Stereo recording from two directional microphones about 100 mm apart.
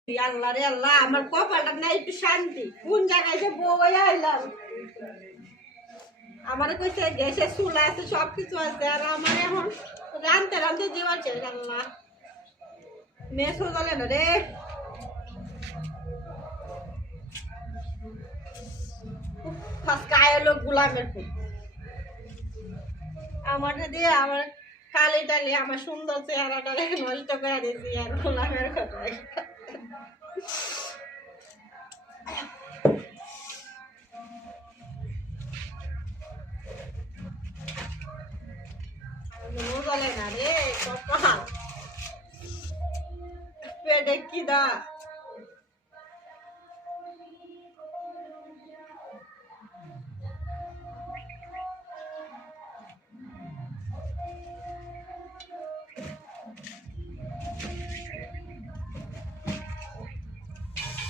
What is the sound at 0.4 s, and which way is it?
A woman's voice, 45° left (ahead or behind).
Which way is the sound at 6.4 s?
45° left (ahead or behind).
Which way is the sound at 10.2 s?
40° left (ahead or behind).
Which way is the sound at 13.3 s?
35° left (ahead or behind).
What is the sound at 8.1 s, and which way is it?
A woman's voice, 45° left (ahead or behind).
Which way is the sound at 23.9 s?
40° left (ahead or behind).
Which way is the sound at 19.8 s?
40° left (ahead or behind).